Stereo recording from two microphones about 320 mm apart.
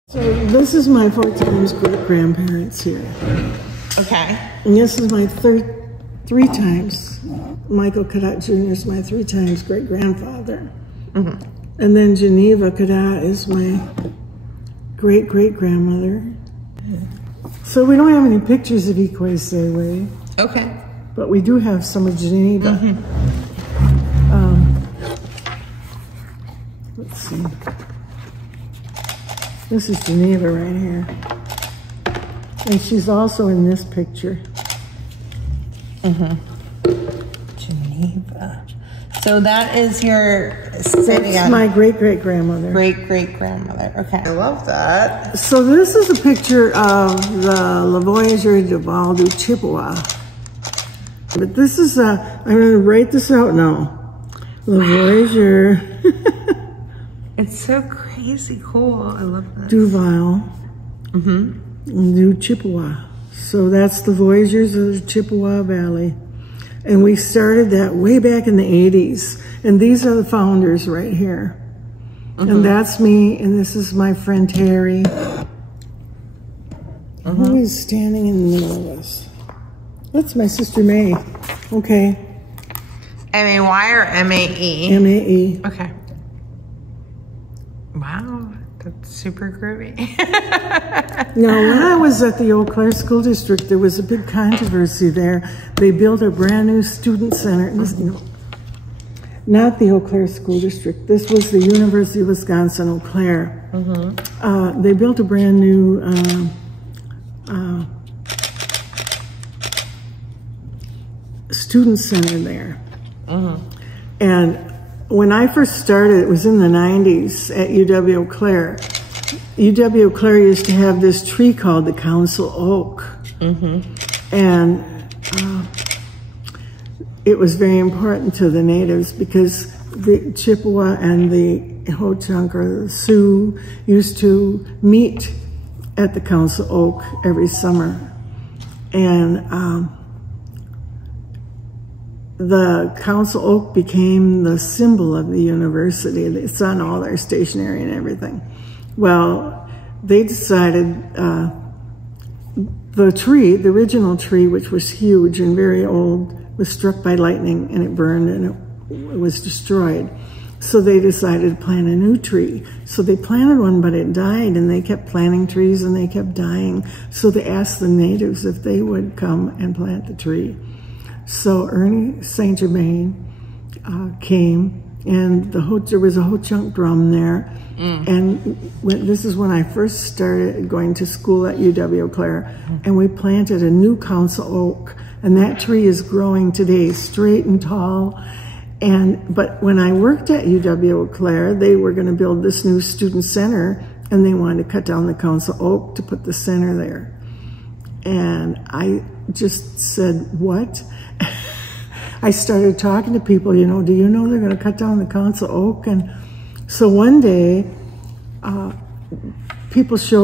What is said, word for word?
So this is my four times great grandparents here. Okay. And this is my third, three times. Michael Cadet Junior is my three times great grandfather. Mm-hmm. And then Geneva Cadet is my great great grandmother. So we don't have any pictures of Ikwe Sewe. Okay. But we do have some of Geneva. Mm-hmm. um, let's see. This is Geneva right here. And she's also in this picture. Mm-hmm. Geneva. So that is your... That's my great-great-grandmother. Great-great-grandmother. Okay. I love that. So this is a picture of the Le Voyageur de Val du Chippewa. But this is a... I'm going to write this out now. Le wow. Voyageur... It's so crazy cool. I love that. Du Val. Mm-hmm. Du Chippewa. So that's the Voyageurs of the Chippewa Valley. And we started that way back in the eighties. And these are the founders right here. Mm-hmm. And that's me, and this is my friend Terry. Mm-hmm. Who is standing in the middle of us? That's my sister May. Okay. M A Y or M A E? M A E. Okay. Wow, that's super groovy. Now, when I was at the Eau Claire School District, there was a big controversy there. They built a brand new student center. No, not the Eau Claire School District. This was the University of Wisconsin, Eau Claire. Mm-hmm. uh, they built a brand new uh, uh, student center there. Mm-hmm. And when I first started, it was in the nineties at U W Eau Claire. U W Eau Claire used to have this tree called the Council Oak. Mm-hmm. And uh, it was very important to the natives because the Chippewa and the Ho-Chunk or the Sioux used to meet at the Council Oak every summer. And um, the Council Oak became the symbol of the university. It's on all their stationery and everything. Well, they decided uh, the tree, the original tree, which was huge and very old, was struck by lightning and it burned and it, it was destroyed. So they decided to plant a new tree. So they planted one, but it died, and they kept planting trees and they kept dying. So they asked the natives if they would come and plant the tree. So Ernie Saint Germain uh, came, and the Ho there was a Ho-Chunk drum there. Mm. And when, this is when I first started going to school at U W Eau Claire, mm. and we planted a new Council Oak, and that tree is growing today, straight and tall. And but when I worked at U W Eau Claire, they were going to build this new student center, and they wanted to cut down the Council Oak to put the center there. And I just said, what? I started talking to people, you know, do you know they're going to cut down the Council Oak? And so one day, uh, people showed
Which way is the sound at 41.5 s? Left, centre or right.
Centre.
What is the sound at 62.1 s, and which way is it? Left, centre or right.
A woman's voice, centre.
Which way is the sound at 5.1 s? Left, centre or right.
Centre.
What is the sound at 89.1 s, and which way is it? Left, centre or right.
A woman's voice, centre.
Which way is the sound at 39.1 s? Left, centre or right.
Centre.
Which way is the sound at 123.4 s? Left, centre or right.
Right.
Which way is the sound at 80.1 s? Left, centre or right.
Centre.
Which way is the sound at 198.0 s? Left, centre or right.
Centre.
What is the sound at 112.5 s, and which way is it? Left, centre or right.
Speech, centre.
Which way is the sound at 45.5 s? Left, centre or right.
Centre.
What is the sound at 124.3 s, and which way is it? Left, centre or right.
Speech, centre.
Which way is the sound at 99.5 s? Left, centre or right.
Centre.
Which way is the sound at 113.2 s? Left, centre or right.
Centre.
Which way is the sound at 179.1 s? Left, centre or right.
Centre.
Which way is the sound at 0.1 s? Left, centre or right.
Centre.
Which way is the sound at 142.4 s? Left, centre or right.
Centre.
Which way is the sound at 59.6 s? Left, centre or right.
Centre.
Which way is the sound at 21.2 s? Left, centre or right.
Centre.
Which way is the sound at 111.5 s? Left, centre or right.
Centre.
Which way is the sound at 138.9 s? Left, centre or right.
Centre.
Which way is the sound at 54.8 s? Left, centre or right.
Centre.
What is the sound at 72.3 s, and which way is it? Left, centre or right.
A woman's voice, centre.